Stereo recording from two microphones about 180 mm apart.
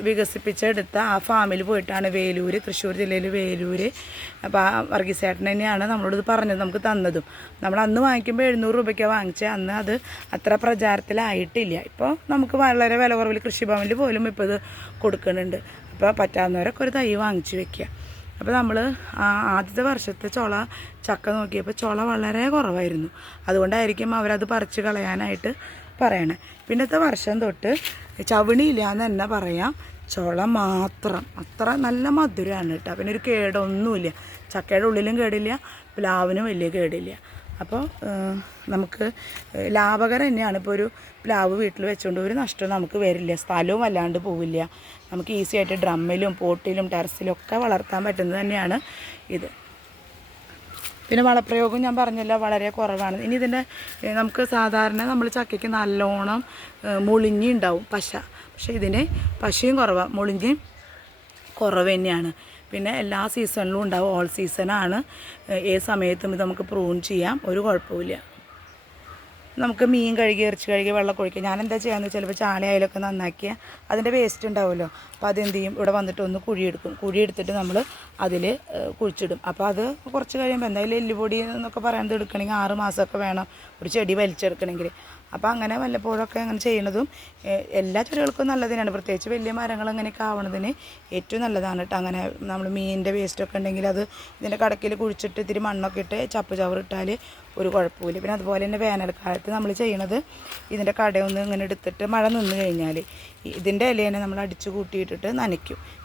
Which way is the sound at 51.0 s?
25° right (ahead or behind).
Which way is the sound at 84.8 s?
10° right (ahead or behind).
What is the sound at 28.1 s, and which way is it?
Speech, 15° right (ahead or behind).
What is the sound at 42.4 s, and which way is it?
Speech, 10° right (ahead or behind).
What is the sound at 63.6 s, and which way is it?
Speech, 5° right (ahead or behind).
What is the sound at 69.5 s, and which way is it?
Speech, centre (ahead or behind).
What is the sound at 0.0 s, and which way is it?
Speech, 5° right (ahead or behind).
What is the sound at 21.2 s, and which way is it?
Speech, 5° right (ahead or behind).